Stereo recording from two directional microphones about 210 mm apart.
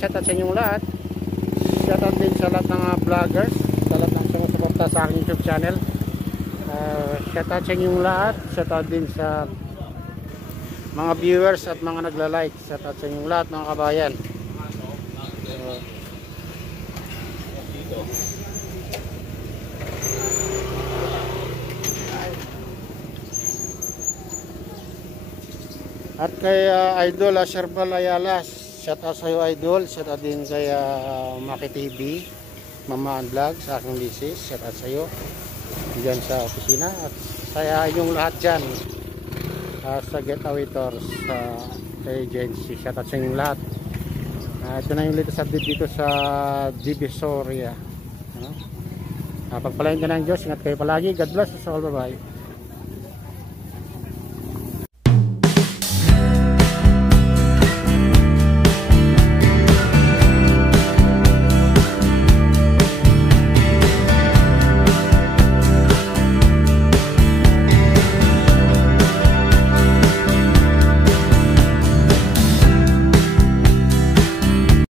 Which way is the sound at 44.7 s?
5° left (ahead or behind).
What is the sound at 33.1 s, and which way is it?
Speech, centre (ahead or behind).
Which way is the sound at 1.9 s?
10° right (ahead or behind).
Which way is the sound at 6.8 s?
Centre (ahead or behind).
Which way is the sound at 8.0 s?
10° right (ahead or behind).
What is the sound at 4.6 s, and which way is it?
Speech, 20° right (ahead or behind).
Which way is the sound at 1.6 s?
30° right (ahead or behind).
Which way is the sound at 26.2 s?
5° right (ahead or behind).